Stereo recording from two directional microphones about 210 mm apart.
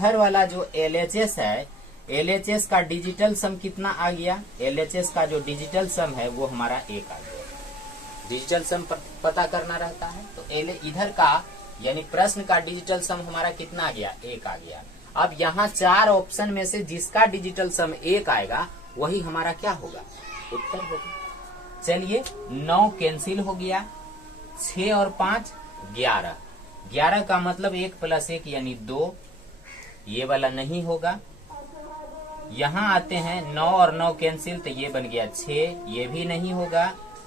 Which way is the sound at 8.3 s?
15° left (ahead or behind).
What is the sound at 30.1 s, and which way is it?
Speech, 5° left (ahead or behind).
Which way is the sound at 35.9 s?
5° left (ahead or behind).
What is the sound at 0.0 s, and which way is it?
A woman's voice, 10° left (ahead or behind).